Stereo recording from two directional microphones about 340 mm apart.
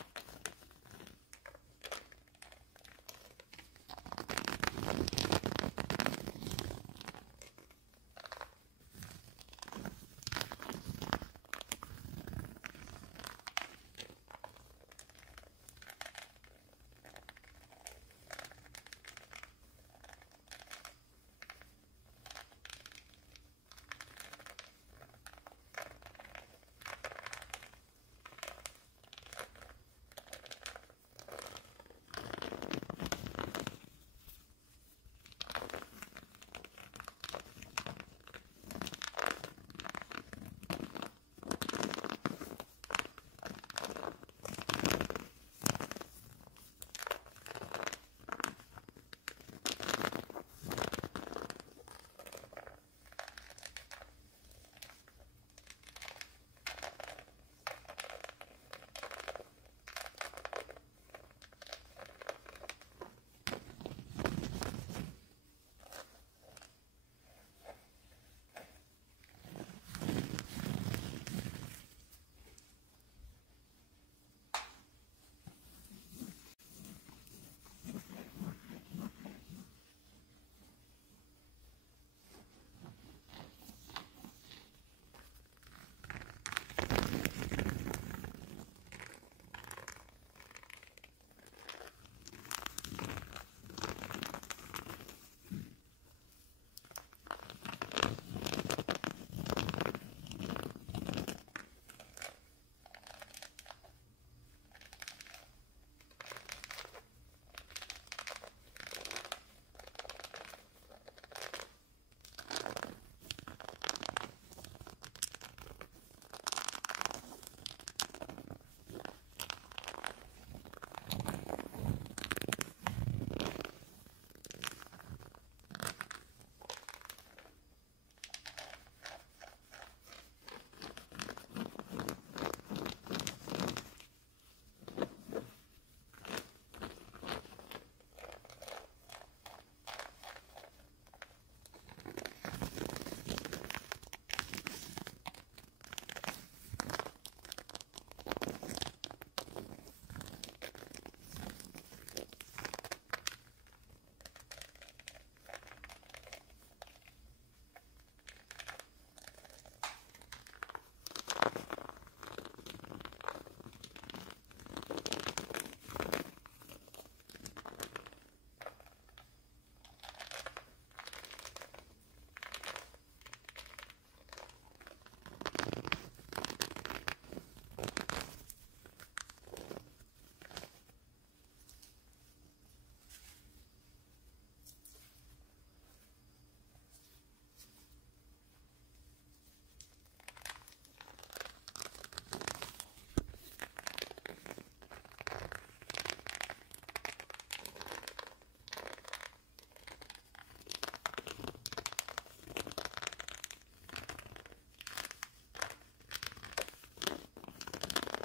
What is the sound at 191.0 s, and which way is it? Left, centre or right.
Crumpling, centre.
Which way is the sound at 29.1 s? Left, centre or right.
Centre.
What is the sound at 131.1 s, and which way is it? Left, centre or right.
Crumpling, left.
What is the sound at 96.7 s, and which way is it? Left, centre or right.
Crumpling, left.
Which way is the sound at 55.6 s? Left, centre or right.
Centre.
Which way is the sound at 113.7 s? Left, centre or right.
Right.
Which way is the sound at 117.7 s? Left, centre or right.
Right.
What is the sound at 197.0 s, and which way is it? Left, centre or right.
Crumpling, centre.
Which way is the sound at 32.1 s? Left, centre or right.
Left.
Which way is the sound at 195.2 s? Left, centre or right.
Right.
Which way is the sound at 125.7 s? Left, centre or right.
Right.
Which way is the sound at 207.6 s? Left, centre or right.
Left.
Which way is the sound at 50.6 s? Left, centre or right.
Left.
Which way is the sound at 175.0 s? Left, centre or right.
Right.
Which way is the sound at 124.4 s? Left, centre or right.
Right.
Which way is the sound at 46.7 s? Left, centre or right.
Left.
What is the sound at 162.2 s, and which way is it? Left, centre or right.
Crumpling, left.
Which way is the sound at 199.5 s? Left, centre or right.
Left.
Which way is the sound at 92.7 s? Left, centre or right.
Left.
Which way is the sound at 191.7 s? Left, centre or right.
Right.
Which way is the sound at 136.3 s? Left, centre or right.
Left.